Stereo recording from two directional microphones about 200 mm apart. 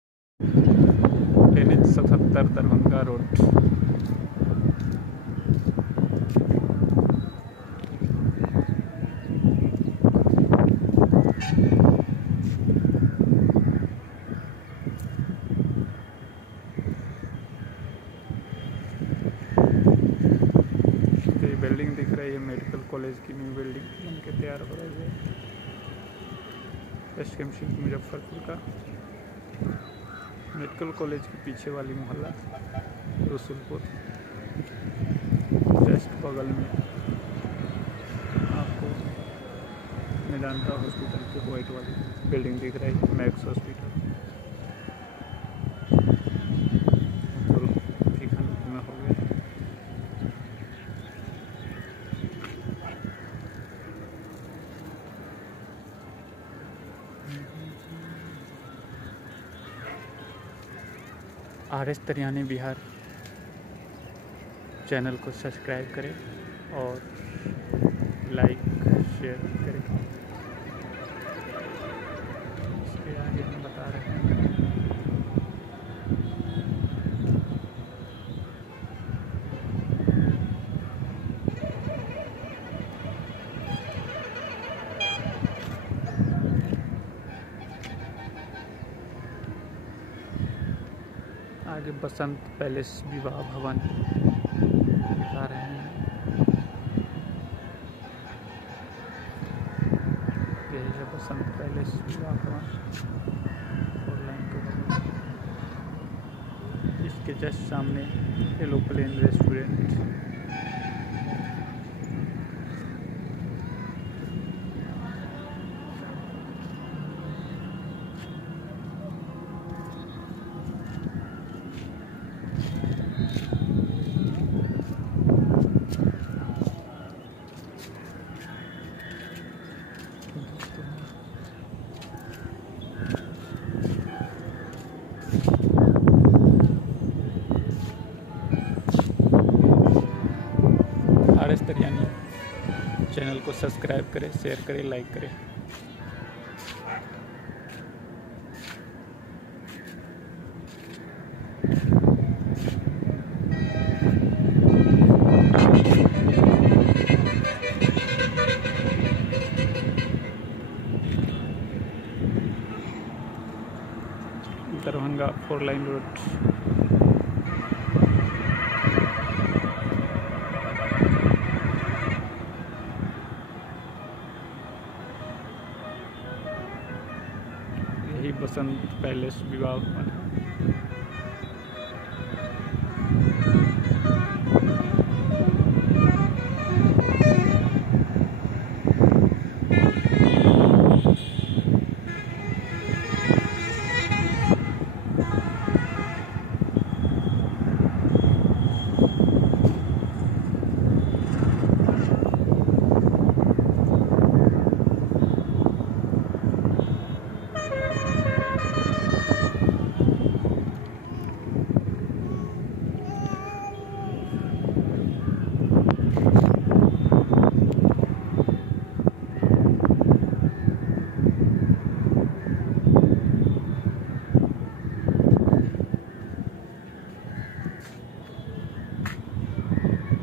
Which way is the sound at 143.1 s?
Centre (ahead or behind).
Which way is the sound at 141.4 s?
Centre (ahead or behind).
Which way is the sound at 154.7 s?
60° right (ahead or behind).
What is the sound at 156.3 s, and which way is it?
Vehicle, 55° right (ahead or behind).